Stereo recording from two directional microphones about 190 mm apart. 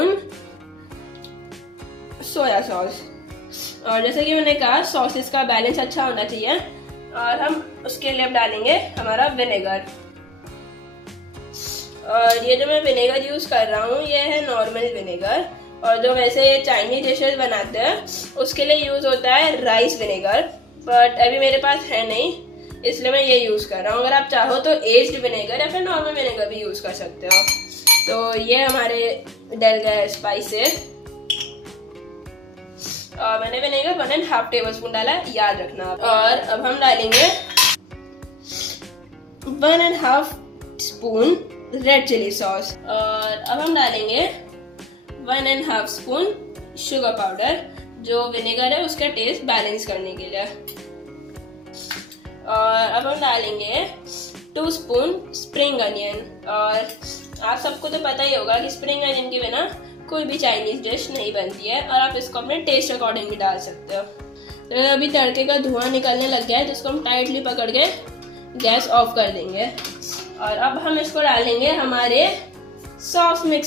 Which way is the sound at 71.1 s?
20° left (ahead or behind).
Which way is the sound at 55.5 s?
25° left (ahead or behind).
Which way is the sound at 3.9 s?
30° left (ahead or behind).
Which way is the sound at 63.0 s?
25° left (ahead or behind).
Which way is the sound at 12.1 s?
10° left (ahead or behind).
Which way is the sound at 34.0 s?
10° left (ahead or behind).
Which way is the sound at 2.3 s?
25° left (ahead or behind).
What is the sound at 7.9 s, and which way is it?
A woman's voice, 10° left (ahead or behind).